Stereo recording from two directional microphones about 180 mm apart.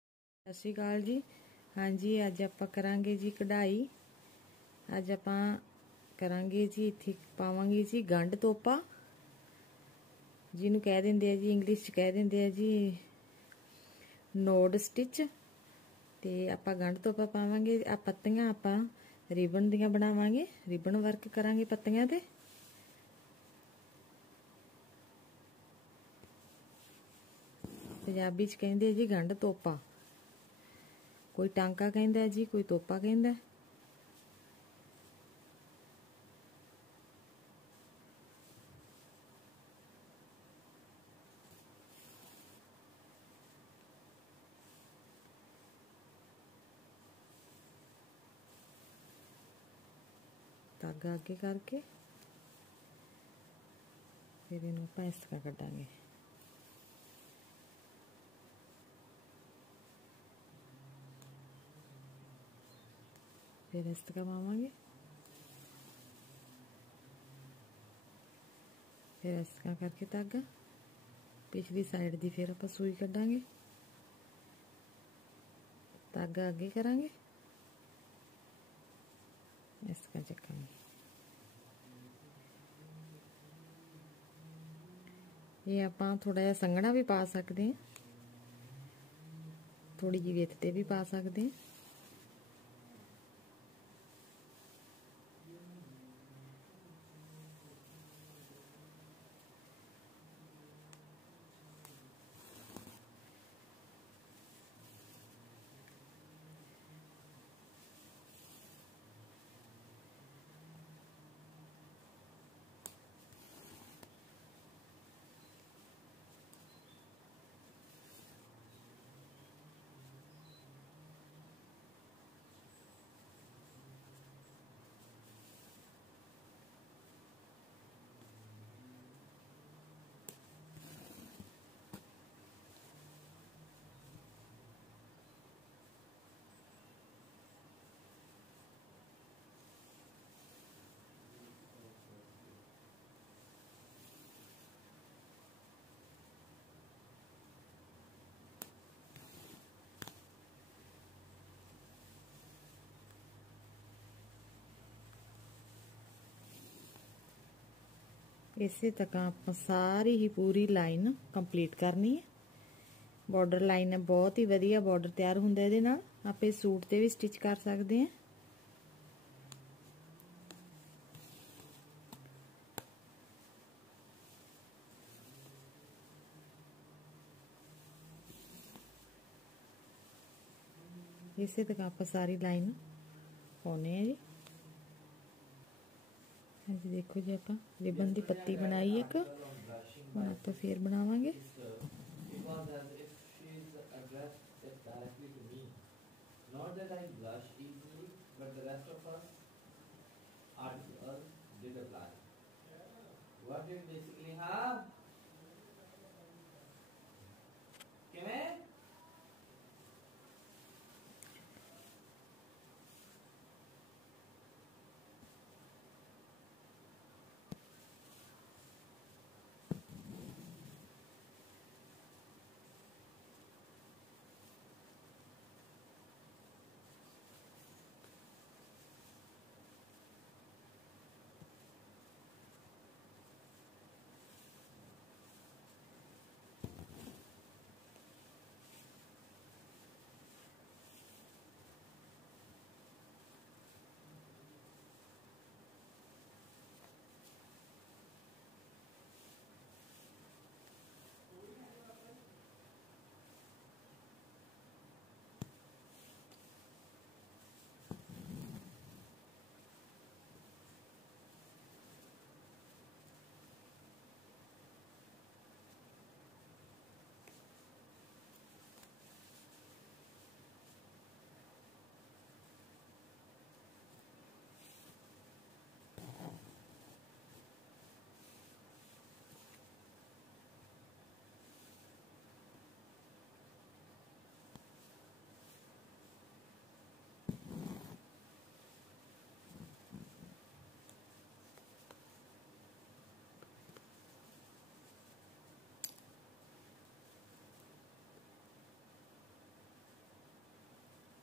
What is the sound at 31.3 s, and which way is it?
Speech, 55° left (ahead or behind).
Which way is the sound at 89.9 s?
55° left (ahead or behind).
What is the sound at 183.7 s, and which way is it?
Speech, 45° left (ahead or behind).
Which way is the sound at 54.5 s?
55° left (ahead or behind).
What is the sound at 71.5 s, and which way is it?
Speech, 50° left (ahead or behind).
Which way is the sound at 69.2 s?
55° left (ahead or behind).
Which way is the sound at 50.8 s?
55° left (ahead or behind).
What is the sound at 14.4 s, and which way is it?
Speech, 55° left (ahead or behind).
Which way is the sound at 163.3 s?
50° left (ahead or behind).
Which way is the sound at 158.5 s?
50° left (ahead or behind).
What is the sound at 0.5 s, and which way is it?
Speech, 50° left (ahead or behind).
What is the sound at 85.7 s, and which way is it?
Speech, 55° left (ahead or behind).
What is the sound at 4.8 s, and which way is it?
Speech, 55° left (ahead or behind).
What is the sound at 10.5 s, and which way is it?
Speech, 55° left (ahead or behind).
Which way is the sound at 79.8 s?
50° left (ahead or behind).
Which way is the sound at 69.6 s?
50° left (ahead or behind).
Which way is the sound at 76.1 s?
55° left (ahead or behind).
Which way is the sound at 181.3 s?
45° left (ahead or behind).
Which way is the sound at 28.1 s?
55° left (ahead or behind).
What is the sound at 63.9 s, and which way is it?
Speech, 45° left (ahead or behind).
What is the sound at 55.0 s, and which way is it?
Speech, 45° left (ahead or behind).